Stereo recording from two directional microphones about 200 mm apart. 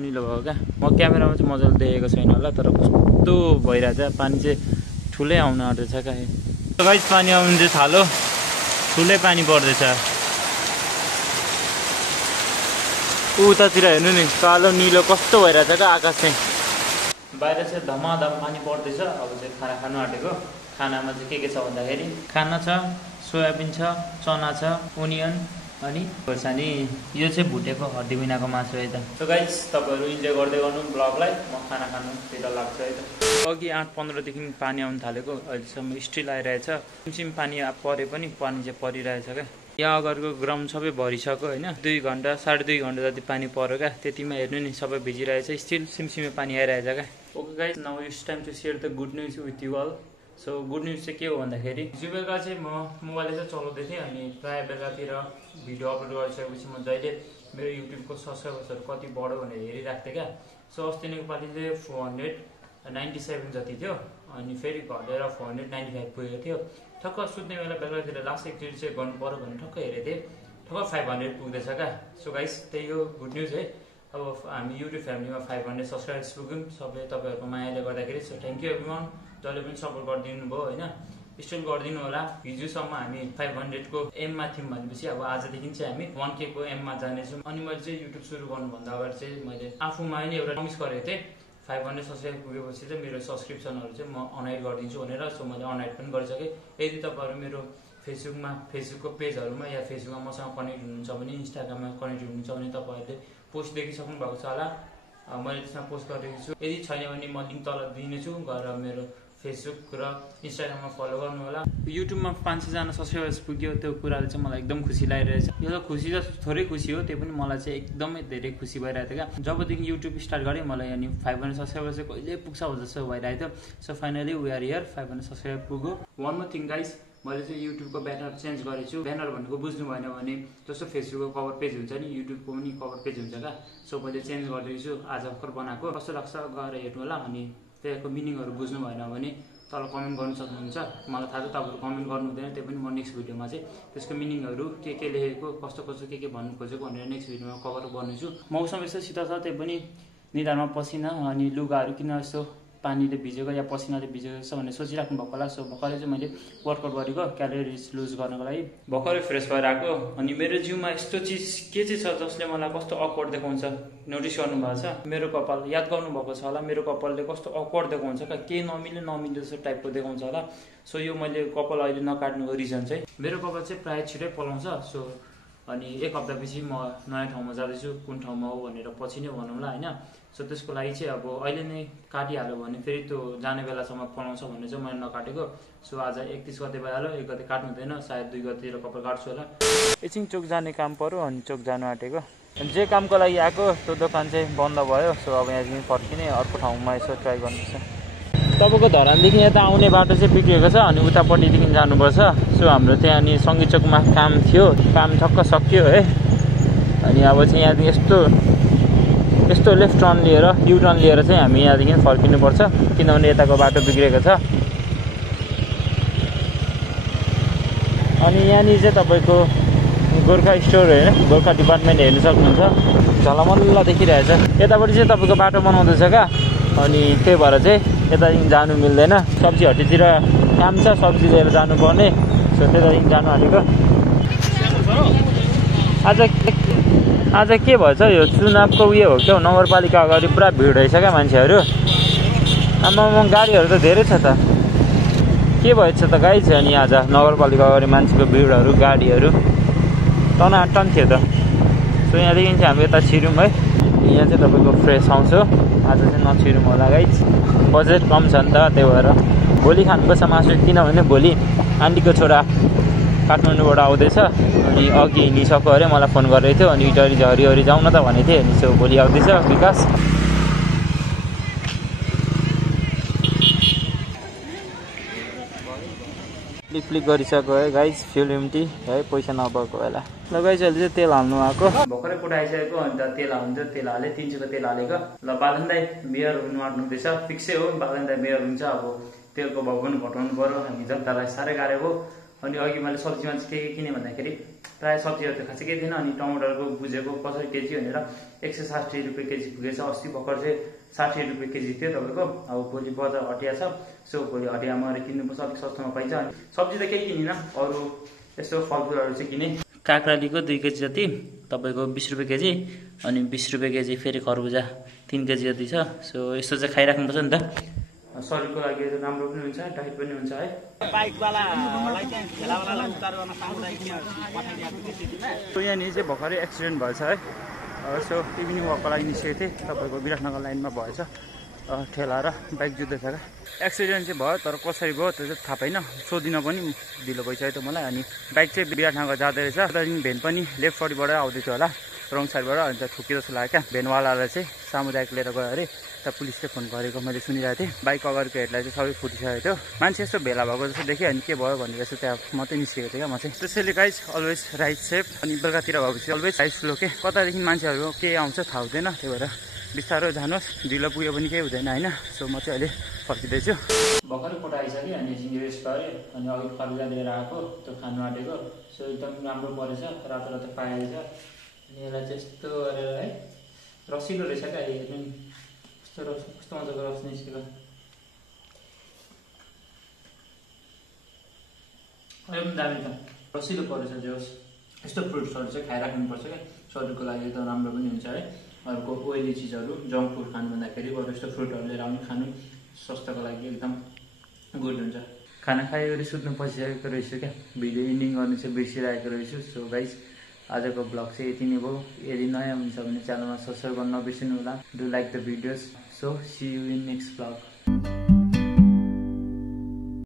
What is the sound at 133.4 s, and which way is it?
A man's voice, centre (ahead or behind).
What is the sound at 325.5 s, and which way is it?
A man's voice, 15° left (ahead or behind).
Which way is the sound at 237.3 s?
5° right (ahead or behind).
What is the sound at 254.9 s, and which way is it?
Speech, 15° left (ahead or behind).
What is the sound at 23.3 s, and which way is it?
Speech, centre (ahead or behind).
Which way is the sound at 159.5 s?
5° left (ahead or behind).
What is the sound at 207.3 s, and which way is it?
A man's voice, 20° left (ahead or behind).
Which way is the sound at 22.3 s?
Centre (ahead or behind).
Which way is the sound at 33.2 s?
Centre (ahead or behind).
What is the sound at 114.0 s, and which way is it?
A man's voice, centre (ahead or behind).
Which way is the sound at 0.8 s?
5° right (ahead or behind).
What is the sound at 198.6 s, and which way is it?
Speech, 50° left (ahead or behind).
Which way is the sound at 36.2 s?
5° left (ahead or behind).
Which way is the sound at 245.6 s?
20° left (ahead or behind).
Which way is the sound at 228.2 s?
20° left (ahead or behind).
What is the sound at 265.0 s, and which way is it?
Speech, 15° left (ahead or behind).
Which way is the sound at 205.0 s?
20° left (ahead or behind).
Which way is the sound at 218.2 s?
35° left (ahead or behind).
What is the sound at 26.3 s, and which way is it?
Speech, centre (ahead or behind).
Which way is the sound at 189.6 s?
Centre (ahead or behind).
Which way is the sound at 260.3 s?
10° left (ahead or behind).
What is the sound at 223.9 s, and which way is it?
A man's voice, 25° left (ahead or behind).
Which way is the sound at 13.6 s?
10° left (ahead or behind).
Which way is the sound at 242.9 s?
5° left (ahead or behind).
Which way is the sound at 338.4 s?
10° left (ahead or behind).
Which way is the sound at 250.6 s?
10° left (ahead or behind).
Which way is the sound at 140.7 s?
Centre (ahead or behind).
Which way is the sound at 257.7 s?
15° left (ahead or behind).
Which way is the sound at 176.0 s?
Centre (ahead or behind).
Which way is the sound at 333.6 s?
5° left (ahead or behind).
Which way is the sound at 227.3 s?
20° left (ahead or behind).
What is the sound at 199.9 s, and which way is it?
Speech, 20° left (ahead or behind).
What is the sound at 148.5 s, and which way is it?
A man's voice, centre (ahead or behind).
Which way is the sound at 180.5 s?
Centre (ahead or behind).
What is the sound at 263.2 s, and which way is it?
Speech, 15° left (ahead or behind).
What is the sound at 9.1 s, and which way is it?
Speech, 5° right (ahead or behind).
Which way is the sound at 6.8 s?
10° right (ahead or behind).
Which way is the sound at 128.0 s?
Centre (ahead or behind).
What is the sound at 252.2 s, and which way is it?
Speech, 5° left (ahead or behind).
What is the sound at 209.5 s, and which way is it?
Speech, 15° left (ahead or behind).